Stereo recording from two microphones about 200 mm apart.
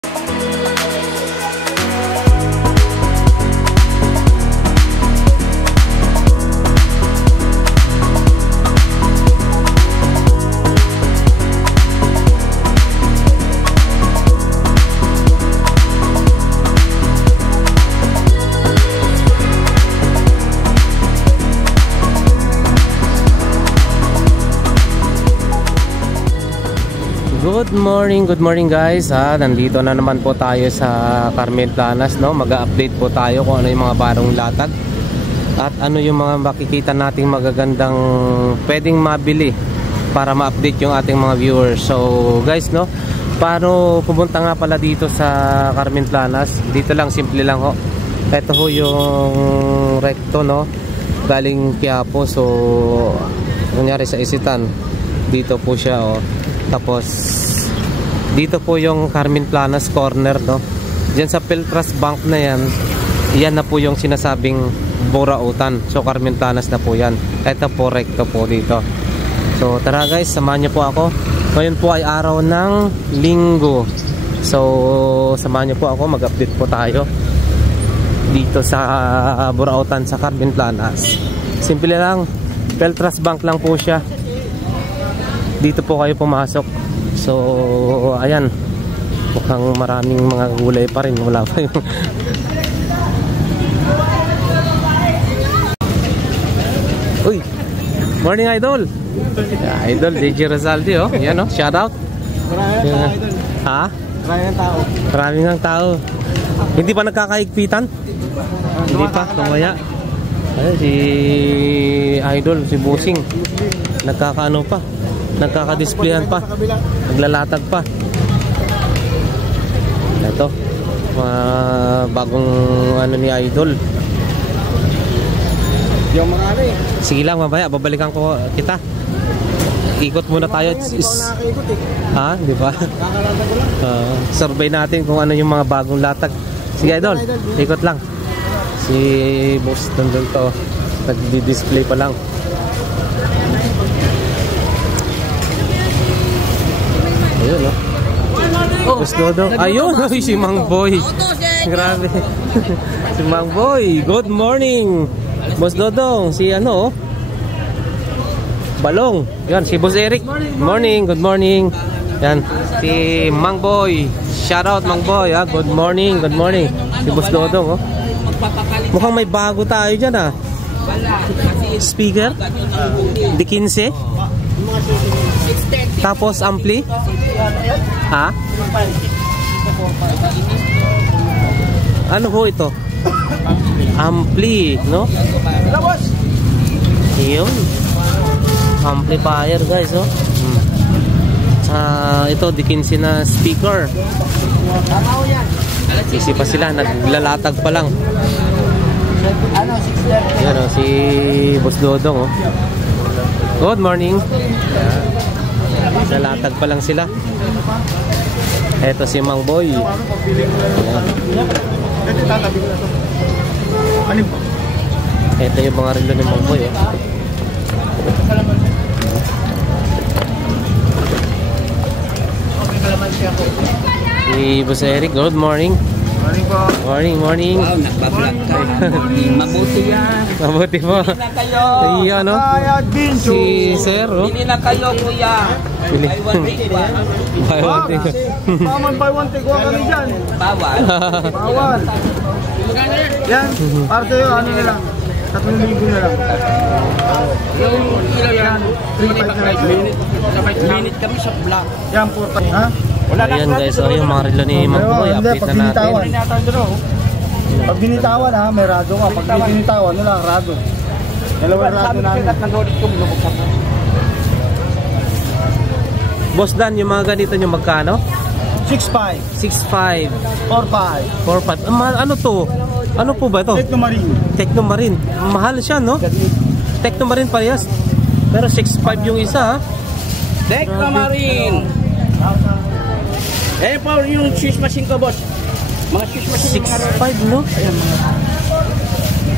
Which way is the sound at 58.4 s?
5° right (ahead or behind).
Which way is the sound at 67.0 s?
5° right (ahead or behind).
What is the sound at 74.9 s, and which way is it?
Mantra, 20° right (ahead or behind).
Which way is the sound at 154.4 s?
30° right (ahead or behind).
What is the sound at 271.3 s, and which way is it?
Speech, 5° right (ahead or behind).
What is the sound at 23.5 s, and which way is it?
Music, centre (ahead or behind).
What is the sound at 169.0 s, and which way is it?
Speech, 15° right (ahead or behind).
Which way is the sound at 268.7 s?
35° right (ahead or behind).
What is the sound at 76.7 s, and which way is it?
Speech, 5° right (ahead or behind).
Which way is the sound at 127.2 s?
30° right (ahead or behind).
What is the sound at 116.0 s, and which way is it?
Speech, 20° right (ahead or behind).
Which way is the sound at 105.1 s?
15° right (ahead or behind).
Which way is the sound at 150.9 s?
50° right (ahead or behind).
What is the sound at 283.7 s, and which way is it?
Speech, 40° right (ahead or behind).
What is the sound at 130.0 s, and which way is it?
Speech, 30° right (ahead or behind).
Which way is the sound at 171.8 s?
15° right (ahead or behind).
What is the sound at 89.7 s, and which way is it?
Speech, 10° right (ahead or behind).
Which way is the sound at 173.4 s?
15° right (ahead or behind).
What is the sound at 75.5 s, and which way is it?
Speech, 10° left (ahead or behind).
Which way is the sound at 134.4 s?
20° right (ahead or behind).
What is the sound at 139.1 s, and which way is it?
Speech, 30° right (ahead or behind).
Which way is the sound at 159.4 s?
5° right (ahead or behind).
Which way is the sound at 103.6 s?
20° right (ahead or behind).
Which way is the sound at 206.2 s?
30° right (ahead or behind).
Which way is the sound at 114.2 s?
25° right (ahead or behind).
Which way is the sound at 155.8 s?
20° right (ahead or behind).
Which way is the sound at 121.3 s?
15° right (ahead or behind).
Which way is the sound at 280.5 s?
25° right (ahead or behind).